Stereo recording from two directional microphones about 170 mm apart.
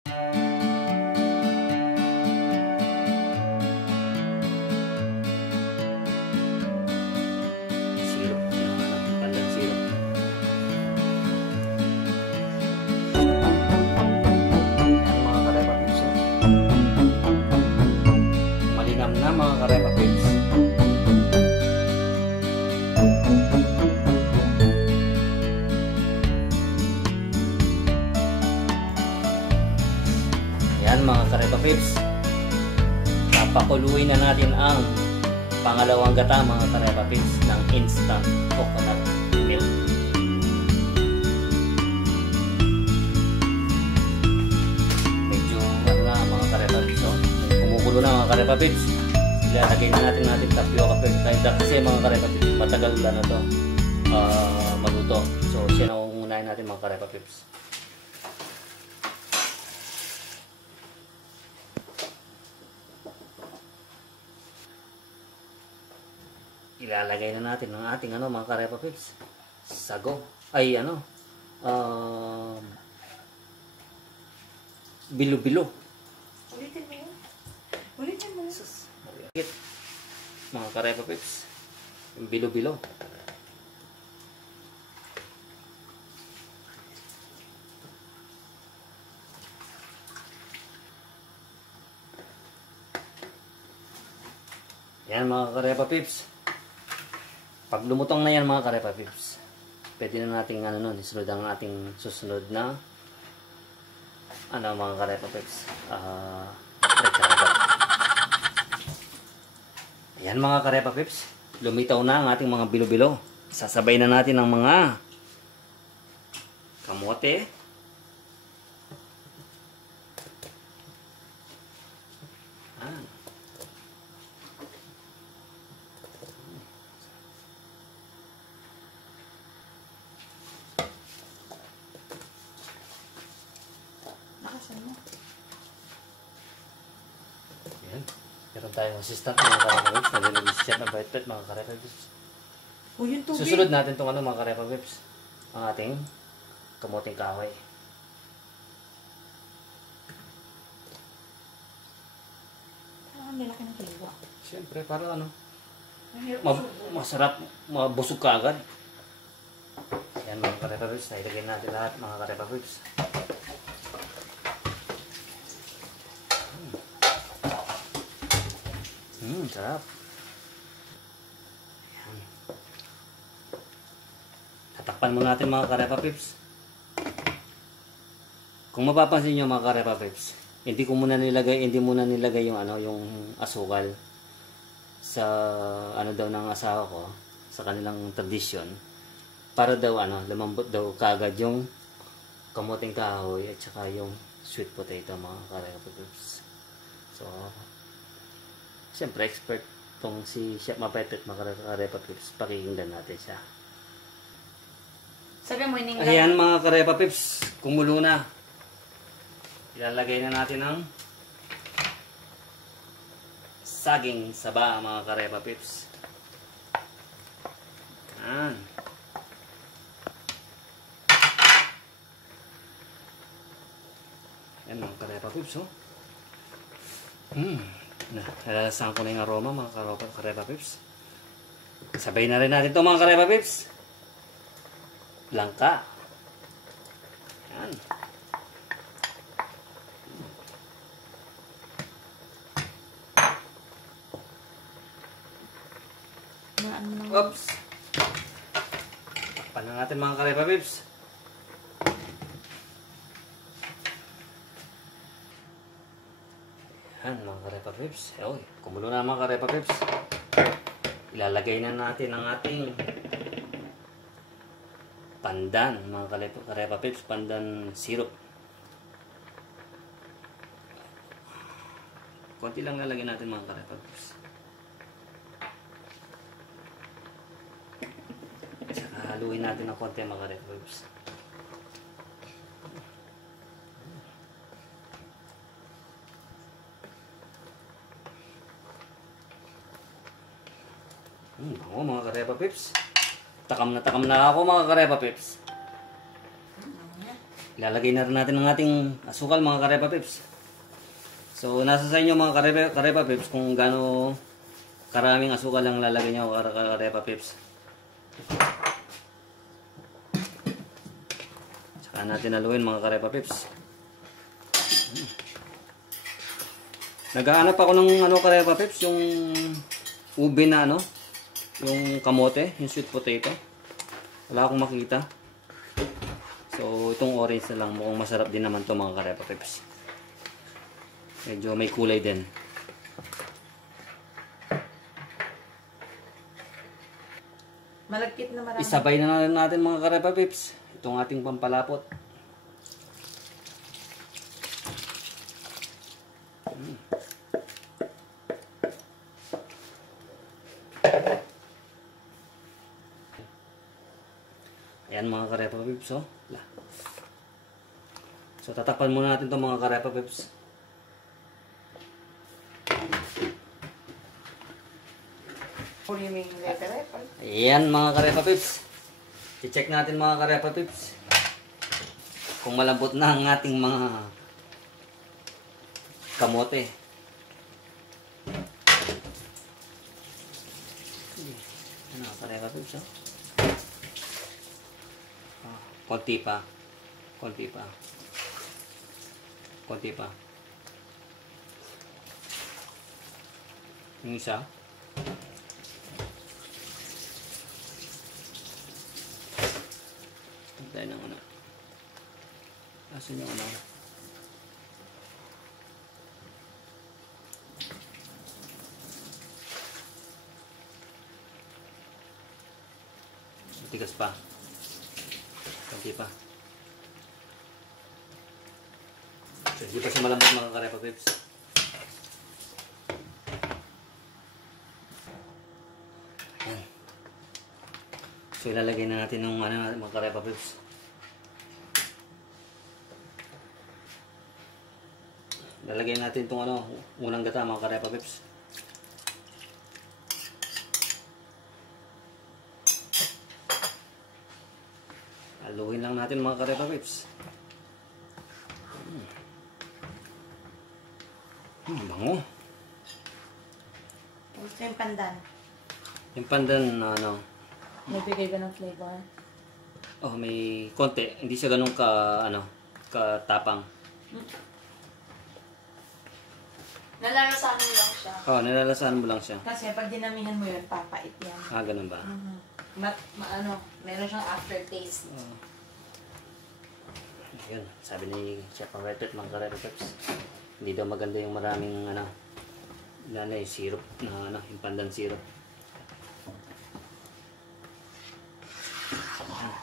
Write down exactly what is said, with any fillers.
Mga Karepa Pips. Yan mga Karepa Pips. Papakuluin na natin ang pangalawang gata mga Karepa Pips ng instant coconut milk. Medyo ano na mga Karepa Pips. So, kumukulo na mga Karepa Pips. Ilalagay na natin natin tapioca fertilizer kasi mga Karepa Pips matagal na to uh, maluto. So siya na uunahin natin mga Karepa Pips. Ilalagay na natin ng ating ano mga Karepa Pips, sago ay ano uh, bilo-bilo. Ulitin mo yun. Ulitin mo yun. Mga Karepa Pips, yung bilo-bilo. Yan mga Karepa Pips. Pag lumutong na yan mga Karepa Pips, pwede na nating ano nun, isunod ang ating susunod na ano mga Karepa Pips, ah uh, yan mga Karepa Pips, lumitaw na ang ating mga bilo-bilo. Sasabay na natin ang mga kamote, ah. Yan. Meron tayong assistant mga Karepa Pips. Nag-i-chat ng bite-bite mga Karepa Pips. Oh, yung tubig. Susunod natin itong ano mga Karepa Pips. Ang ating kamoting kahoy. Parang nilaki ng hiwa. Siyempre, para ano. Ma masarap, mabusog ka agad. Yan mga Karepa Pips. Nailagay natin lahat mga Karepa Pips. Hmm, sarap. Ayan. Tatakpan mo natin mga Karepa Pips. Kung mapapansin nyo mga Karepa Pips, hindi ko muna nilagay, hindi muna nilagay yung ano, yung asukal sa ano daw ng asawa ko, sa kanilang tradisyon. Para daw ano, lumambot daw kagad yung kamuting kahoy at saka yung sweet potato mga Karepa Pips. So, siyempre, expert tong si Chef Mapepet mga Karepa Pips. Pakikinggan natin siya. Sabi mo, ining ayan mga Karepa Pips, kumulo na. Ilalagay na natin ang saging saba mga Karepa Pips. Ayan. Ayan mga Karepa Pips, oh. Hmm. Nalalasang ko na yung aroma mga Karepa Pips. Sabay na rin natin ito mga Karepa Pips. Langka. Yan. Oops. Takpan na natin mga Karepa Pips. Yan mga Karepa Peps. Okay, kumulo na mga Karepa Peps. Ilalagay na natin ang ating pandan mga Karepa Peps. Pandan syrup. Konti lang lalagyan natin mga Karepa Peps. Saka haluin natin ng konti mga Karepa Peps. Hmm, bango mga Karepa Peps. Takam na takam na ako mga Karepa Peps. Ilalagay na rin natin ang ating asukal mga Karepa Peps. So nasa sa inyo mga Karepa, Karepa Peps kung gaano karaming asukal lang lalagay nyo Karepa Peps. Tsaka natin haluin mga Karepa Peps. Hmm. Naghahanap ako ng ano Karepa Peps, yung ube na ano, yung kamote, yung sweet potato. Wala akong makita. So itong orange na lang, mukhang masarap din naman to mga Karepa Peps. Medyo may kulay din. Malagkit na marami. Isabay na natin mga Karepa Peps itong ating pampalapot. Hmm. Ayan mga Karepa Peps, oh. So tatakpan muna natin itong mga Karepa Peps. Ayan mga Karepa Peps. I-check natin mga Karepa Peps kung malambot na ang ating mga kamote. Ano Karepa Peps, oh? Konti pa. Konti pa. Konti pa. Yung isa. Tayo ng ano. Asan yung ano? Matigas pa. Konti pa. So, hindi pa siya malambot mga Karepa Peps. Ayan. So ilalagay na natin ng ano, mga Karepa Peps. Ilalagay natin itong ano, unang gata mga Karepa Peps. Haluin lang natin mga Karepa Peps. Hmm. Hmm, bango. Gusto yung pandan? Yung pandan, ano? May bigay ba ng flavor? Oh, may konti. Hindi siya ganun ka, ano, katapang. Hmm. Nalalasahan mo lang siya. Oh, nalalasahan mo lang siya. Kasi pag dinamihan mo yun, papait yan. Ah, ganun ba? Mm-hmm. Ma, ma ano, meron siyang aftertaste. Oh. Yun, sabi ni Chef Arretet, mga Karepa Peps, hindi daw maganda yung maraming ano, nanay syrup na ano, yung pandan syrup.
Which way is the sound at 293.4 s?
40° left (ahead or behind).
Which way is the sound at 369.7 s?
40° left (ahead or behind).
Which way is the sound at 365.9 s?
Centre (ahead or behind).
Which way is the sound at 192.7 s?
25° left (ahead or behind).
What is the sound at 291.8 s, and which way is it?
Speech, 40° left (ahead or behind).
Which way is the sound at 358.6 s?
45° left (ahead or behind).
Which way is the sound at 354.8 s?
40° left (ahead or behind).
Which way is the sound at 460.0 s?
45° left (ahead or behind).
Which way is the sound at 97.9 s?
25° left (ahead or behind).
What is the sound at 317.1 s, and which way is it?
A man's voice, 45° left (ahead or behind).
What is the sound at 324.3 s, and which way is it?
A man's voice, 45° left (ahead or behind).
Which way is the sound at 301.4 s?
45° left (ahead or behind).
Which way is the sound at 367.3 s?
30° left (ahead or behind).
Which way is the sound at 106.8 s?
Centre (ahead or behind).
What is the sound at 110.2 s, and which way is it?
Speech, 15° left (ahead or behind).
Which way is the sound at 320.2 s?
45° left (ahead or behind).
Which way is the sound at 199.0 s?
25° left (ahead or behind).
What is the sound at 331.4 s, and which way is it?
Speech, 45° left (ahead or behind).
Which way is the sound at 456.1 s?
45° left (ahead or behind).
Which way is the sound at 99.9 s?
25° left (ahead or behind).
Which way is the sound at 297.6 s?
40° left (ahead or behind).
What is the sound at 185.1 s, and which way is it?
A man's voice, 30° left (ahead or behind).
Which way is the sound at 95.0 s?
25° left (ahead or behind).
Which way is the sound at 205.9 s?
40° left (ahead or behind).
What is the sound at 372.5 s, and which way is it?
Speech, 40° left (ahead or behind).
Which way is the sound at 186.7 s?
30° left (ahead or behind).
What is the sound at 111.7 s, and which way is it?
Speech, 25° left (ahead or behind).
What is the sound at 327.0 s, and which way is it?
Speech, 45° left (ahead or behind).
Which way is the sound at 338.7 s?
30° left (ahead or behind).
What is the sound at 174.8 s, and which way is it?
A man's voice, 40° left (ahead or behind).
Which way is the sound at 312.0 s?
50° left (ahead or behind).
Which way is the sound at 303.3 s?
45° left (ahead or behind).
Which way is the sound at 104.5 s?
20° left (ahead or behind).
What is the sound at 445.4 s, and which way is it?
Speech, 45° left (ahead or behind).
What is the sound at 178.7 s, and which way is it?
A man's voice, 35° left (ahead or behind).